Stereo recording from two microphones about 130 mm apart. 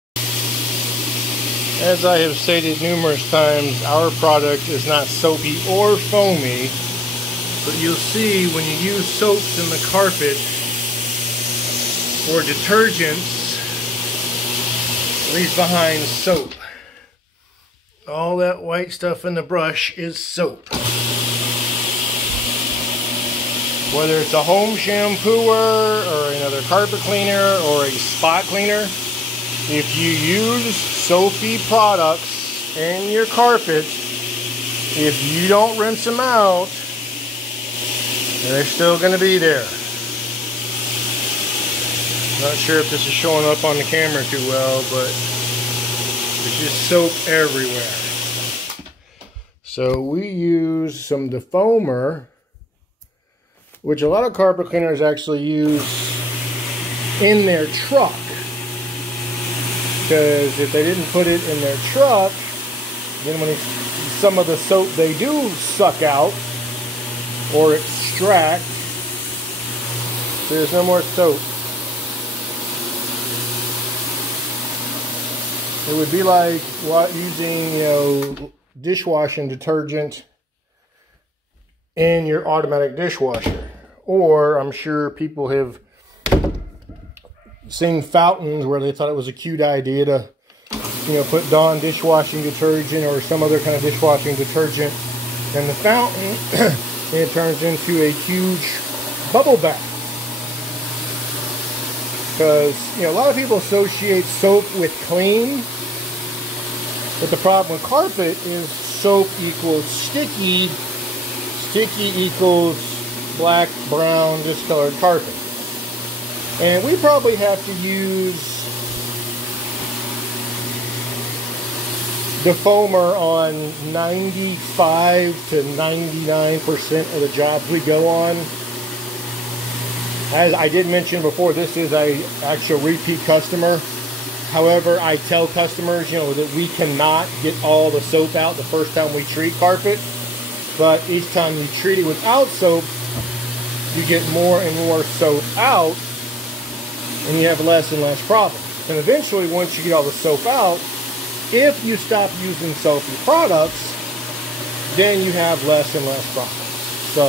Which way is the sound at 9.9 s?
15° left (ahead or behind).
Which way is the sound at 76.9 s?
30° right (ahead or behind).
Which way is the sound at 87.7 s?
35° right (ahead or behind).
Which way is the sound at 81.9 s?
25° right (ahead or behind).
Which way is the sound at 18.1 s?
15° left (ahead or behind).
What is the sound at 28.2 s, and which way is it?
Speech, 10° right (ahead or behind).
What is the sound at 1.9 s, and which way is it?
Speech, centre (ahead or behind).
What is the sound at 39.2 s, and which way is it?
Speech, 15° right (ahead or behind).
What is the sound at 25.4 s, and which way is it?
Speech, 15° left (ahead or behind).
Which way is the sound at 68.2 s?
25° right (ahead or behind).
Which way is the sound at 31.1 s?
5° left (ahead or behind).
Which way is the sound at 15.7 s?
5° left (ahead or behind).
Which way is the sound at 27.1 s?
Centre (ahead or behind).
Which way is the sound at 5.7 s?
5° left (ahead or behind).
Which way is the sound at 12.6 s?
5° left (ahead or behind).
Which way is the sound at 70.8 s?
25° right (ahead or behind).